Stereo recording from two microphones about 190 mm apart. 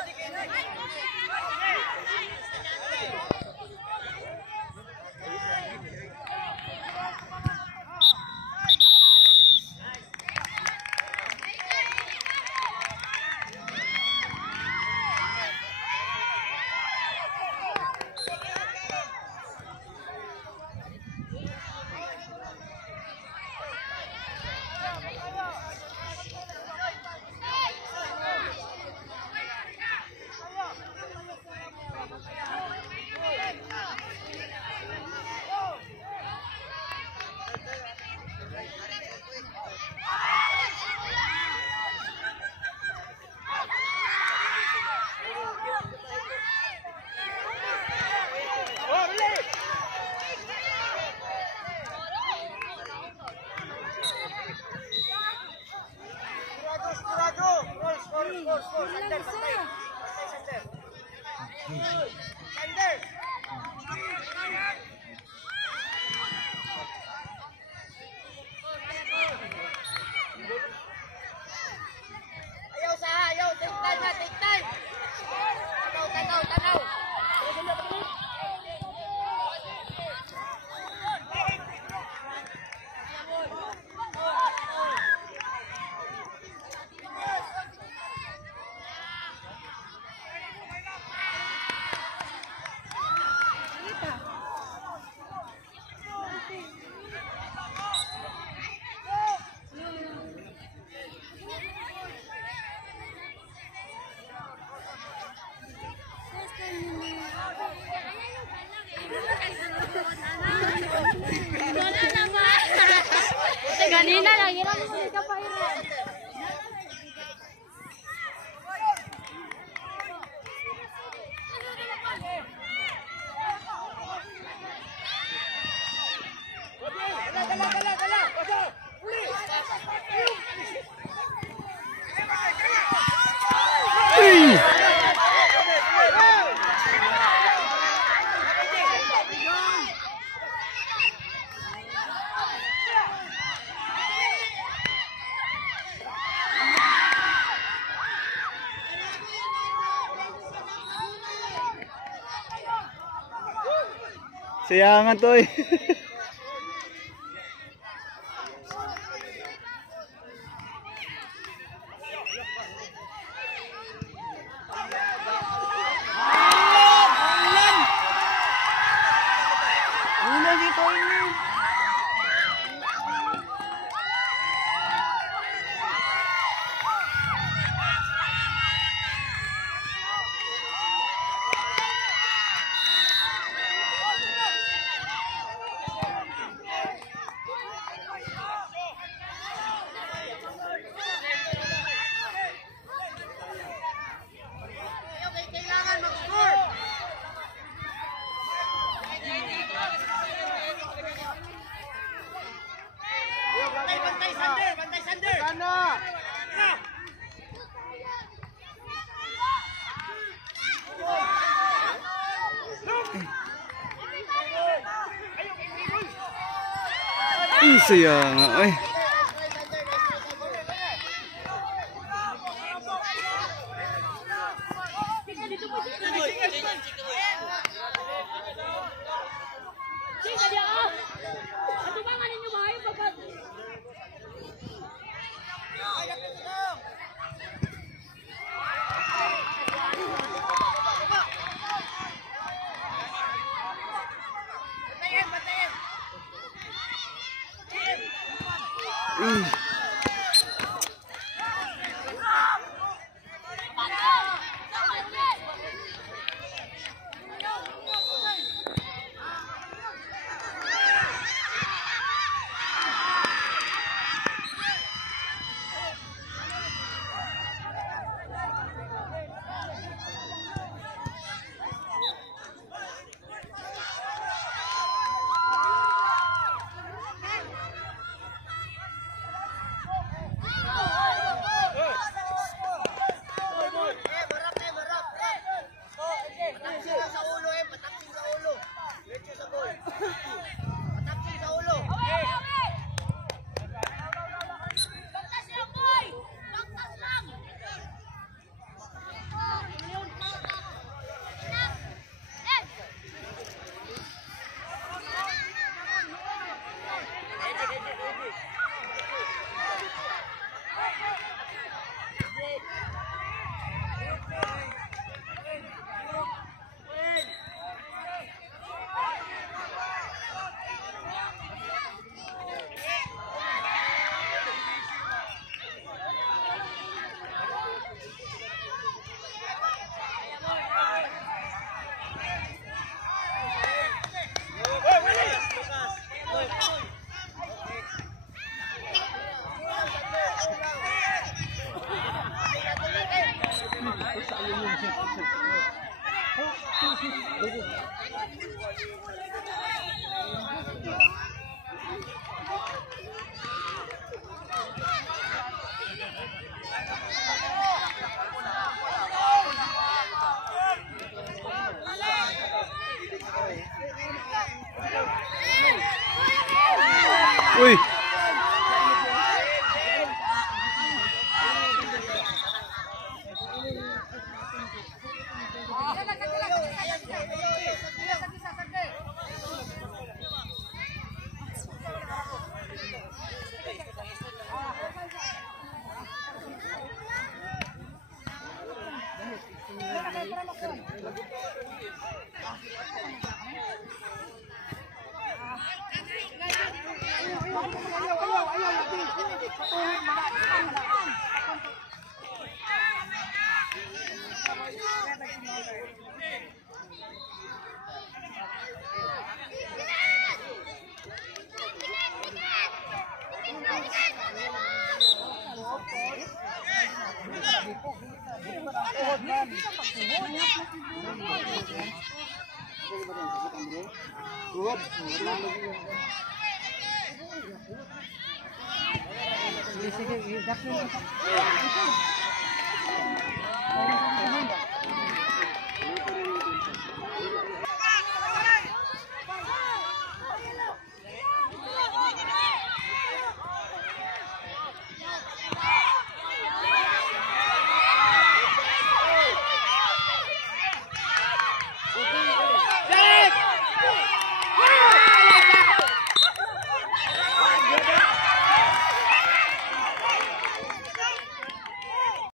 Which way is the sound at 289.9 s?
50° left (ahead or behind).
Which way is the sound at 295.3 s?
35° left (ahead or behind).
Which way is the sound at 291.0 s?
65° left (ahead or behind).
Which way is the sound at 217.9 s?
15° right (ahead or behind).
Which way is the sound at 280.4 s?
15° left (ahead or behind).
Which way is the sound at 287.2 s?
65° left (ahead or behind).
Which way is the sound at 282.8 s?
40° right (ahead or behind).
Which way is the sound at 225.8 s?
55° right (ahead or behind).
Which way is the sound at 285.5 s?
15° right (ahead or behind).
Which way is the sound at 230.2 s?
55° right (ahead or behind).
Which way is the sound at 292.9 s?
50° left (ahead or behind).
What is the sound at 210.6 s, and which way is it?
Run, 30° right (ahead or behind).